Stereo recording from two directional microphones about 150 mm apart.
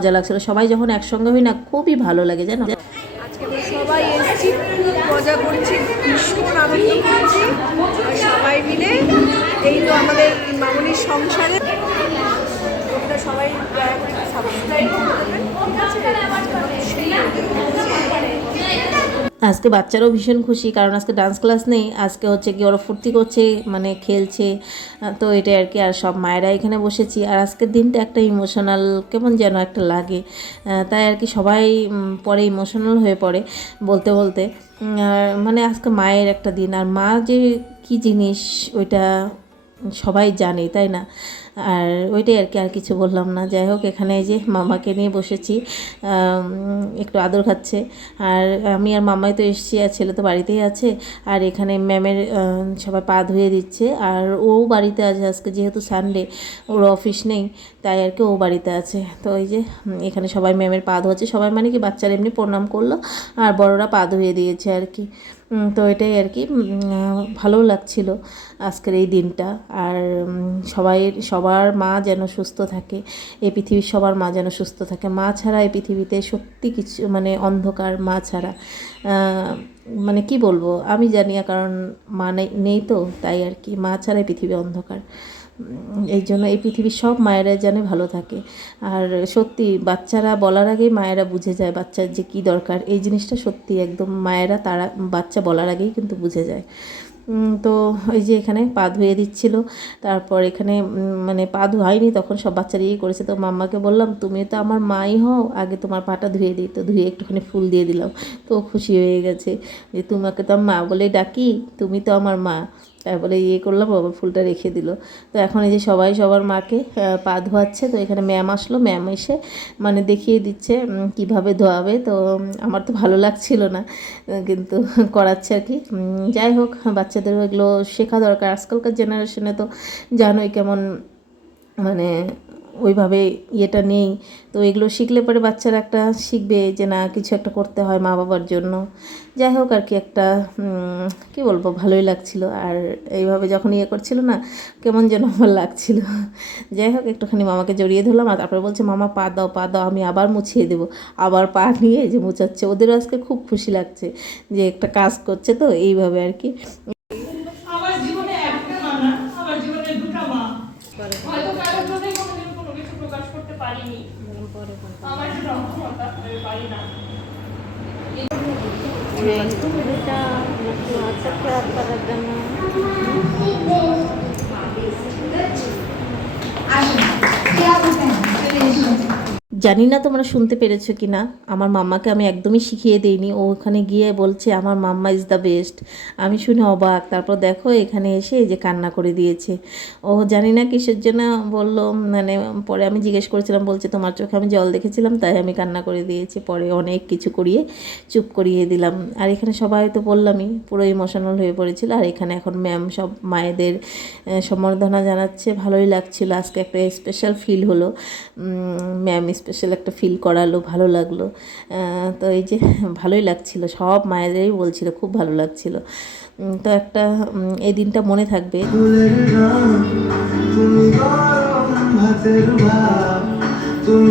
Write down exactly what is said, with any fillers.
মজা লাগছিল। সবাই যখন একসঙ্গে হই না খুবই ভালো লাগে জানো। আজকে আমরা সবাই এসেছি, খুব মজা করছি, ভীষণ আনন্দ করছি সবাই মিলে। এই তো আমাদের মামনির সংসারে সবাই সাবস্ক্রাইব করবেন, ঠিক আছে। আজকে বাচ্চারাও ভীষণ খুশি, কারণ আজকে ডান্স ক্লাস নেই, আজকে হচ্ছে কি ওরা ফুর্তি করছে, মানে খেলছে, তো এটাই আর কি। আর সব মায়েরা এখানে বসেছি, আর আজকের দিনটা একটা ইমোশনাল কেমন যেন একটা লাগে, তাই আর কি সবাই পরে ইমোশনাল হয়ে পড়ে বলতে বলতে। মানে আজকে মায়ের একটা দিন, আর মা যে কি জিনিস ওইটা সবাই জানে, তাই না? আর ওইটাই আর কি, আর কিছু বললাম না। যাই হোক, এখানে যে মামাকে নিয়ে বসেছি, একটু আদর খাচ্ছে, আর আমি আর মামাই তো এসেছি, আর ছেলে তো বাড়িতেই আছে। আর এখানে ম্যামের সবাই পা ধুয়ে দিচ্ছে, আর ও বাড়িতে আছে আজকে, যেহেতু সানডে ওর অফিস নেই, তাই আর কি ও বাড়িতে আছে। তো এই যে এখানে সবাই ম্যামের পা ধোয়াচ্ছে, সবাই মানে কি বাচ্চারা এমনি প্রণাম করলো, আর বড়রা পা ধুয়ে দিয়েছে আর কি। তো এটাই আর কি, ভালো লাগছিল আজকের এই দিনটা। আর সবাই সবার মা যেন সুস্থ থাকে, এই পৃথিবীর সবার মা যেন সুস্থ থাকে। মা ছাড়া এই পৃথিবীতে সত্যি কিছু মানে অন্ধকার, মা ছাড়া মানে কি বলবো আমি জানি না, কারণ মা নেই তো, তাই আর কি মা ছাড়া এই পৃথিবী অন্ধকার। এই জন্য এই পৃথিবীর সব মায়েরা যেন ভালো থাকে। আর সত্যি বাচ্চারা বলার আগেই মায়েরা বুঝে যায় বাচ্চার যে কী দরকার, এই জিনিসটা সত্যি একদম মায়েরা তারা বাচ্চা বলার আগেই কিন্তু বুঝে যায়। তো এই যে এখানে পা ধুয়ে দিচ্ছিল, তারপর এখানে মানে পা ধোয়াইনি তখন সব বাচ্চারা ইয়ে করেছে। তো মাম্মাকে বললাম তুমি তো আমার মাই হও, আগে তোমার পাটা ধুয়ে দিই। তো ধুয়ে একটুখানি ফুল দিয়ে দিলাম, তো খুশি হয়ে গেছে যে তোমাকে তো মা বলে ডাকি, তুমি তো আমার মা। তারপরে ইয়ে করলাম, বাবা ফুলটা রেখে দিল। তো এখন এই যে সবাই সবার মাকে পা ধোয়াচ্ছে। তো এখানে ম্যাম আসলো, ম্যাম এসে মানে দেখিয়ে দিচ্ছে কিভাবে ধোয়াবে। তো আমার তো ভালো লাগছিল না, কিন্তু করাচ্ছে আর কি। যাই হোক, বাচ্চাদেরও এগুলো শেখা দরকার। আজকালকার জেনারেশনে তো জানোই কেমন মানে ওইভাবে ইয়েটা নেই। তো এগুলো শিখলে পরে বাচ্চারা একটা শিখবে যে না কিছু একটা করতে হয় মা বাবার জন্য। যাই হোক আর কি, একটা কি বলবো ভালোই লাগছিল। আর এইভাবে যখন ইয়ে করছিল না কেমন যেন আমার লাগছিল। যাই হোক, একটুখানি মামাকে জড়িয়ে ধরলাম, আর তারপরে বলছে মামা পা দাও পা দাও, আমি আবার মুছিয়ে দেবো। আবার পা নিয়ে যে মুছাচ্ছে, ওদেরও আজকে খুব খুশি লাগছে যে একটা কাজ করছে। তো এইভাবে আর কি জানি না তোমরা শুনতে পেরেছো কি না, আমার মাম্মাকে আমি একদমই শিখিয়ে দিইনি। ও ওখানে গিয়ে বলছে আমার মাম্মা ইজ দ্য বেস্ট। আমি শুনে অবাক। তারপর দেখো এখানে এসে এই যে কান্না করে দিয়েছে। ও জানি না কিসের জন্য বললো, মানে পরে আমি জিজ্ঞেস করেছিলাম, বলছে তোমার চোখে আমি জল দেখেছিলাম তাই আমি কান্না করে দিয়েছি। পরে অনেক কিছু করিয়ে চুপ করিয়ে দিলাম। আর এখানে সবাই তো বললামই পুরো ইমোশনাল হয়ে পড়েছিল। আর এখানে এখন ম্যাম সব মায়েদের সম্বর্ধনা জানাচ্ছে, ভালোই লাগছিল। আজকে একটা স্পেশাল ফিল হলো, ম্যাম স্পেশাল একটা ফিল করালো, ভালো লাগলো। তো এই যে ভালোই লাগছিল, সব মায়েদেরই বলছিল খুব ভালো লাগছিল। তো একটা এই দিনটা মনে থাকবে।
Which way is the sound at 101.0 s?
20° right (ahead or behind).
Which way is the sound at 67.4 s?
30° right (ahead or behind).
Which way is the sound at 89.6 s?
30° right (ahead or behind).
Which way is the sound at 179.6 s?
40° right (ahead or behind).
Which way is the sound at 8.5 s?
5° left (ahead or behind).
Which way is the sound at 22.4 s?
40° right (ahead or behind).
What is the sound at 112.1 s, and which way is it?
Speech, 30° right (ahead or behind).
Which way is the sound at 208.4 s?
25° right (ahead or behind).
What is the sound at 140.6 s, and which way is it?
Speech, 15° right (ahead or behind).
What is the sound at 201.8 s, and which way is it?
Speech, 40° right (ahead or behind).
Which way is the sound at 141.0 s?
25° right (ahead or behind).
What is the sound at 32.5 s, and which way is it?
A woman's voice, 25° right (ahead or behind).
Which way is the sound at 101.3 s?
30° right (ahead or behind).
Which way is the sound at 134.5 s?
30° right (ahead or behind).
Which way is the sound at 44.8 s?
35° right (ahead or behind).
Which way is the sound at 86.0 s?
25° right (ahead or behind).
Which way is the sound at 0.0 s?
35° right (ahead or behind).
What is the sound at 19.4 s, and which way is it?
A woman's voice, 45° right (ahead or behind).